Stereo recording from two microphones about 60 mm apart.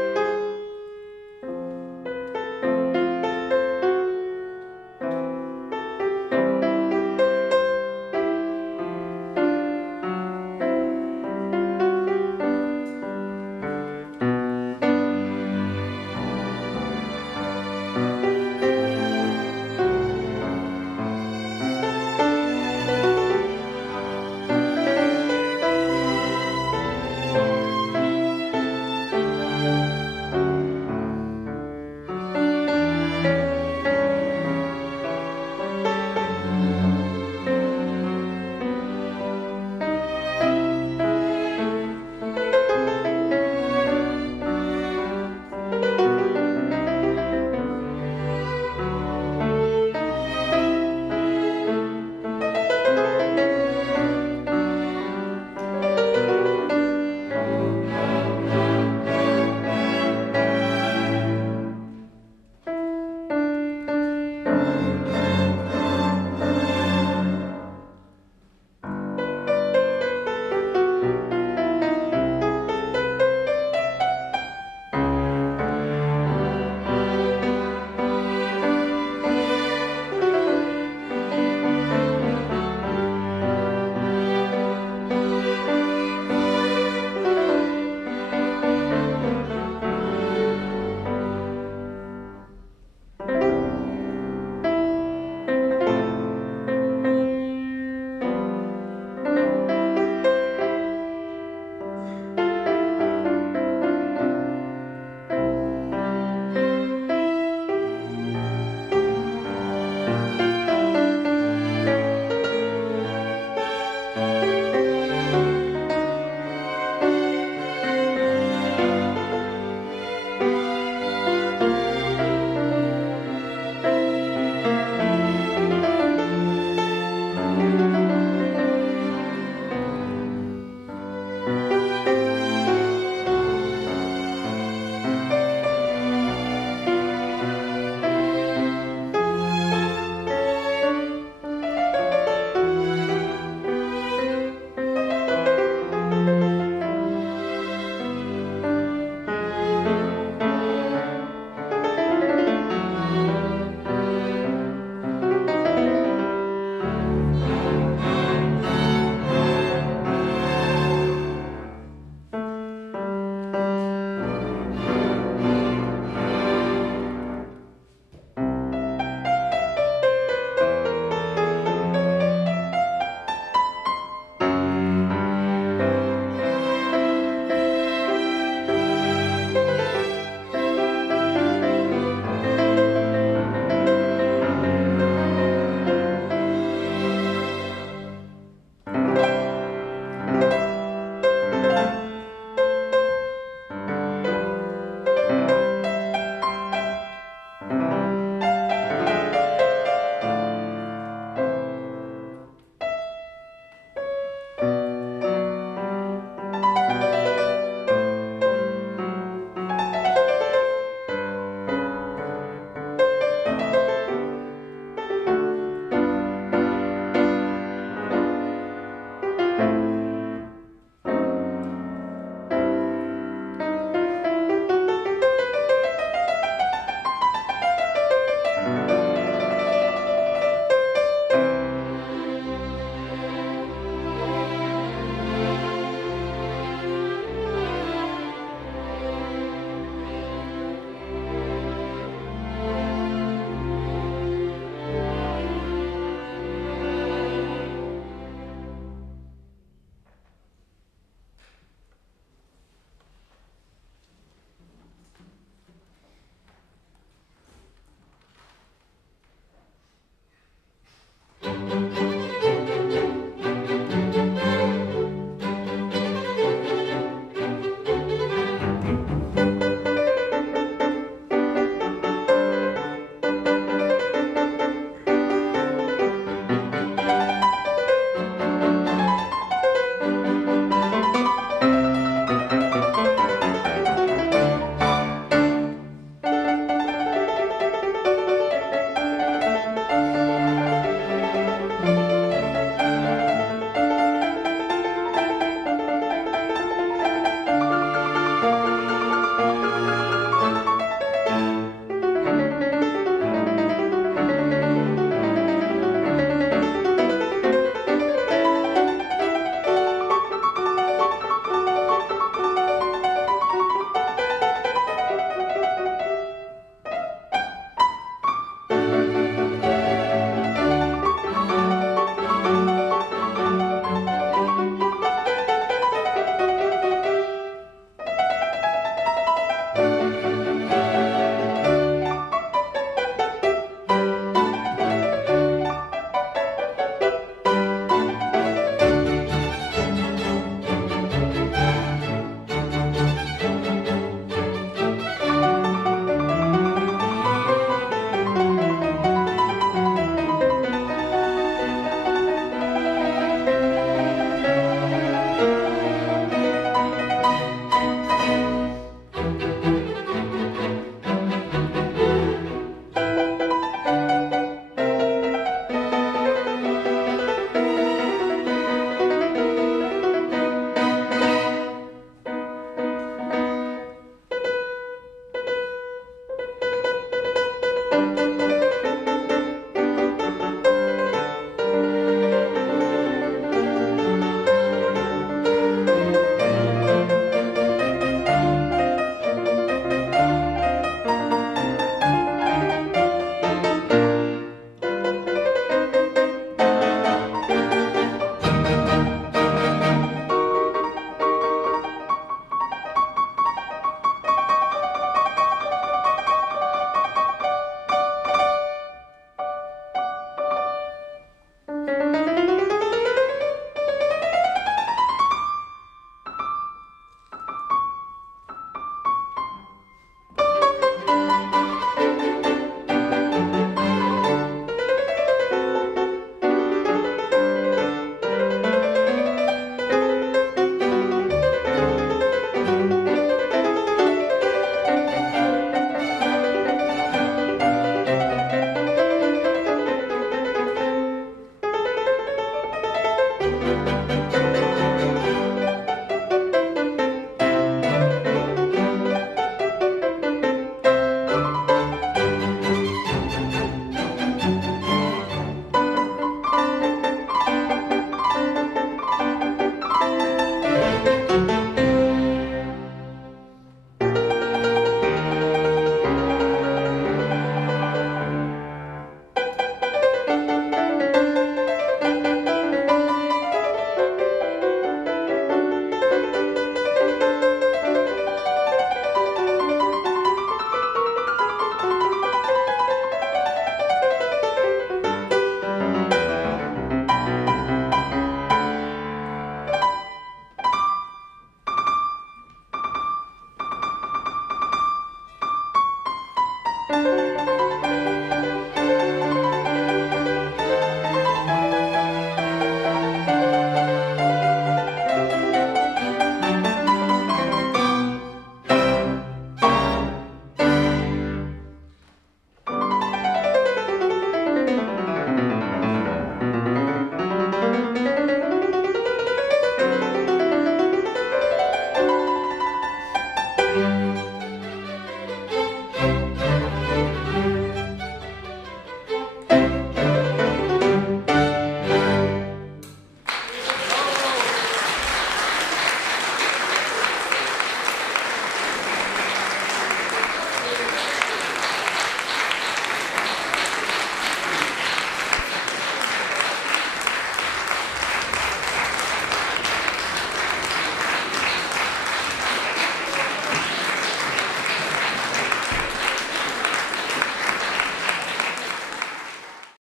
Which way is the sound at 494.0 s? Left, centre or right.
Centre.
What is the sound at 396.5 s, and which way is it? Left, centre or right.
Music, centre.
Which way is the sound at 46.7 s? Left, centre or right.
Centre.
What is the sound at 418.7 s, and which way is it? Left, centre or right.
Keyboard, centre.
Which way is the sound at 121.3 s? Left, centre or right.
Centre.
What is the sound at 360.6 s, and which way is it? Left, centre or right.
Music, centre.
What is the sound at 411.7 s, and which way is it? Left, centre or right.
Music, centre.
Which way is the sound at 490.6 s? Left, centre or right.
Centre.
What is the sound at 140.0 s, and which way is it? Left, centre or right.
Music, centre.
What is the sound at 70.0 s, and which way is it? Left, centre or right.
Music, centre.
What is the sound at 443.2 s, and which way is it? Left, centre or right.
Music, centre.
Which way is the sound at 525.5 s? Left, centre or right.
Centre.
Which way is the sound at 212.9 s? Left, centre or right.
Centre.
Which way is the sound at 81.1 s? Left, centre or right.
Centre.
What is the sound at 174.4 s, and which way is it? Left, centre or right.
Music, centre.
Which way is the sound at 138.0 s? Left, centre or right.
Centre.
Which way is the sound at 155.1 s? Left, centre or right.
Centre.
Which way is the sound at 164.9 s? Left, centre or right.
Centre.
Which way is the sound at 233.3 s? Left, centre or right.
Centre.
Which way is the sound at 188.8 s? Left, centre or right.
Centre.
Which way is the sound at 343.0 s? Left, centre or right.
Centre.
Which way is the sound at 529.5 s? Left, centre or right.
Centre.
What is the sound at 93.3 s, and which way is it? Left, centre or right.
Music, centre.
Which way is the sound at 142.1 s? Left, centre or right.
Centre.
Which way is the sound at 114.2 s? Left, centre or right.
Centre.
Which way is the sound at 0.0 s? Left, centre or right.
Centre.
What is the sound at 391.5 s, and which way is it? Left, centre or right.
Music, centre.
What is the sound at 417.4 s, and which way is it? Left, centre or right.
Music, centre.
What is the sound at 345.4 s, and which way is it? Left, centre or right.
Music, centre.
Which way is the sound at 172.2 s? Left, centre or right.
Centre.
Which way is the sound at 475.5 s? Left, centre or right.
Centre.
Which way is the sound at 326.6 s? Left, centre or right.
Centre.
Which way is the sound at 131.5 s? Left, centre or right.
Centre.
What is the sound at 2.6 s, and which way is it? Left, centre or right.
Music, centre.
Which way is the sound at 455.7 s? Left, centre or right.
Centre.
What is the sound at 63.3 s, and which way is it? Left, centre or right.
Music, centre.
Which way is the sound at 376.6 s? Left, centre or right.
Centre.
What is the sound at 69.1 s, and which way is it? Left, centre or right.
Music, centre.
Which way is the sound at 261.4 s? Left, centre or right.
Centre.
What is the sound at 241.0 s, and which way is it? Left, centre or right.
Music, centre.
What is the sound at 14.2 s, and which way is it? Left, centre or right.
Music, centre.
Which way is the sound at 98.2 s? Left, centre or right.
Centre.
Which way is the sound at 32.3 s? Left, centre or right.
Centre.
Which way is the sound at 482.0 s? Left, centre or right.
Centre.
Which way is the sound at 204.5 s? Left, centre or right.
Centre.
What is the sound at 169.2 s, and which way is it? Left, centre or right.
Music, centre.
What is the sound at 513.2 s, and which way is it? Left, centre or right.
Music, centre.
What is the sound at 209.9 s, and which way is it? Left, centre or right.
Music, centre.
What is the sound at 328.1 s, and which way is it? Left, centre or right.
Music, centre.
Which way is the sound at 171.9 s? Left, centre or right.
Right.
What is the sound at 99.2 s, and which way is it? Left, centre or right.
Music, centre.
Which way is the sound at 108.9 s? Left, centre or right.
Centre.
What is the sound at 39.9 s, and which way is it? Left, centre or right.
Music, centre.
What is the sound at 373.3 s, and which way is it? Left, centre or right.
Music, centre.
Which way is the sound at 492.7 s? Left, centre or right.
Centre.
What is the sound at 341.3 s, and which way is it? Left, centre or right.
Music, centre.